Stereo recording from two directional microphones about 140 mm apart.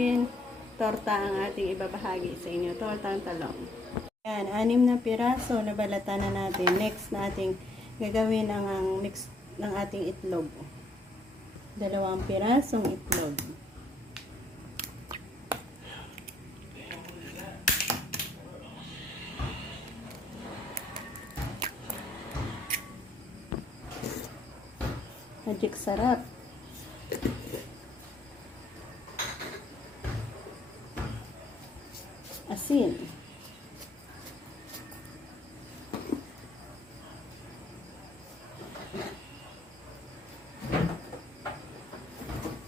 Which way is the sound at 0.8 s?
Centre (ahead or behind).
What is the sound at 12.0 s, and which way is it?
A woman's voice, 40° right (ahead or behind).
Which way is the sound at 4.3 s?
Centre (ahead or behind).